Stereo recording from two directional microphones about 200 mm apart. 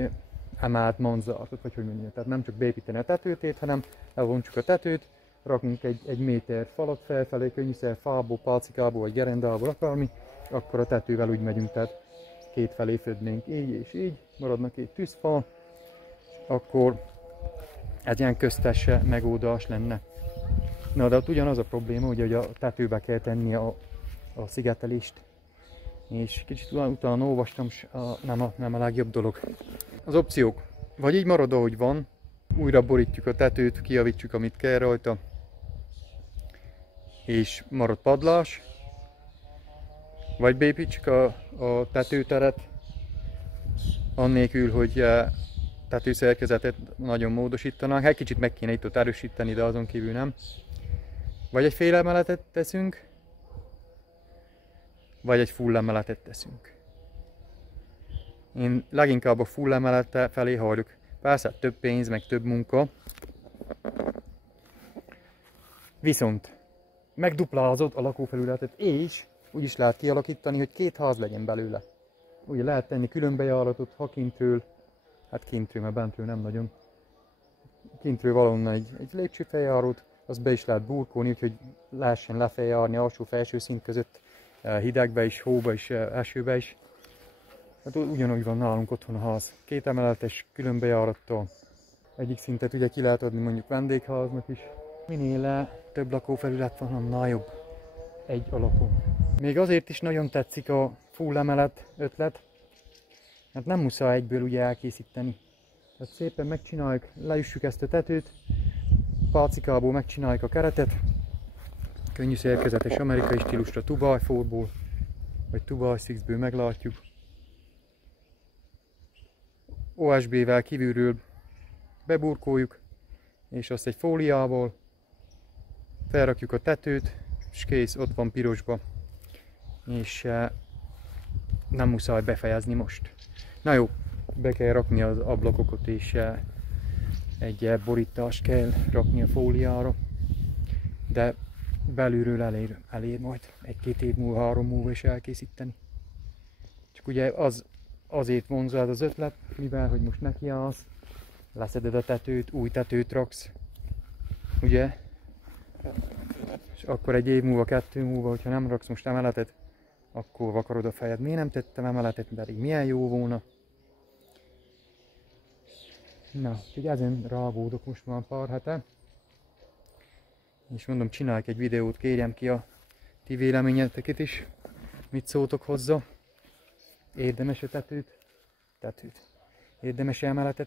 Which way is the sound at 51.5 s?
Centre (ahead or behind).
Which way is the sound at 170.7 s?
Centre (ahead or behind).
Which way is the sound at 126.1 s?
5° right (ahead or behind).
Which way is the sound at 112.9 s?
5° right (ahead or behind).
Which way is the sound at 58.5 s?
Centre (ahead or behind).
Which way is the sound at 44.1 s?
Centre (ahead or behind).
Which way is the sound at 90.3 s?
10° left (ahead or behind).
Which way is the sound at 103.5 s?
10° left (ahead or behind).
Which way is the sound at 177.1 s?
15° left (ahead or behind).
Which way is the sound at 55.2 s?
5° right (ahead or behind).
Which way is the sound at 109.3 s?
15° left (ahead or behind).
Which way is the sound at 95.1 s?
Centre (ahead or behind).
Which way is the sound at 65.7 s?
10° left (ahead or behind).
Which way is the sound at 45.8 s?
Centre (ahead or behind).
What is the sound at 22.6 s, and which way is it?
Speech, 10° left (ahead or behind).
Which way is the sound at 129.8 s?
Centre (ahead or behind).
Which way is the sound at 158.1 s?
5° right (ahead or behind).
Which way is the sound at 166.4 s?
5° left (ahead or behind).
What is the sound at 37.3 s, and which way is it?
Speech, centre (ahead or behind).